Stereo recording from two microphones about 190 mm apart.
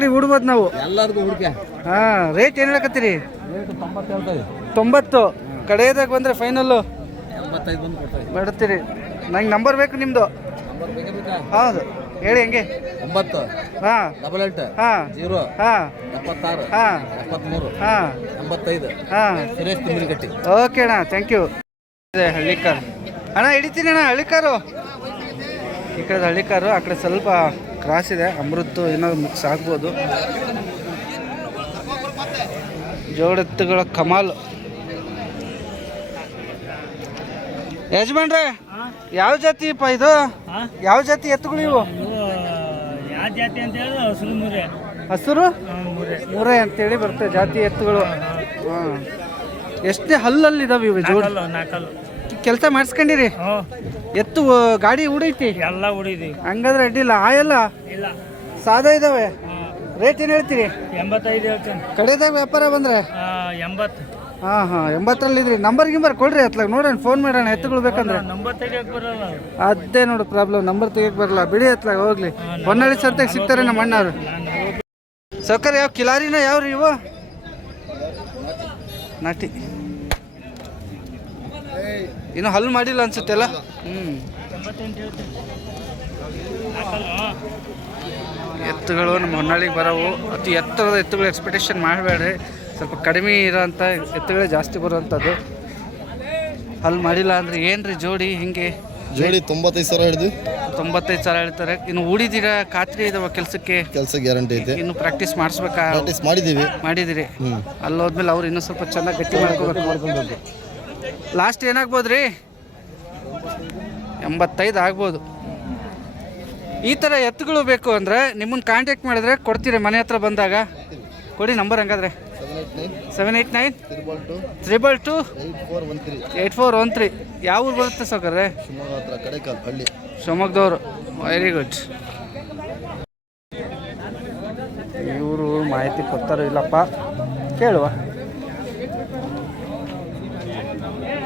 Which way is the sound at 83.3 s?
10° right (ahead or behind).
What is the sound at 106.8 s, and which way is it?
A man's voice, centre (ahead or behind).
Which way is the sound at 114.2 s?
Centre (ahead or behind).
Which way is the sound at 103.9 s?
65° right (ahead or behind).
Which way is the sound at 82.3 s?
5° left (ahead or behind).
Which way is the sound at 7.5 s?
65° right (ahead or behind).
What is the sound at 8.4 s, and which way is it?
A man's voice, centre (ahead or behind).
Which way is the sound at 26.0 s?
10° right (ahead or behind).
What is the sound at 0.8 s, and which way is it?
A man's voice, 65° left (ahead or behind).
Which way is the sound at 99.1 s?
55° right (ahead or behind).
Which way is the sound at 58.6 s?
10° right (ahead or behind).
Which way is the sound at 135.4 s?
Centre (ahead or behind).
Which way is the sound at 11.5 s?
15° left (ahead or behind).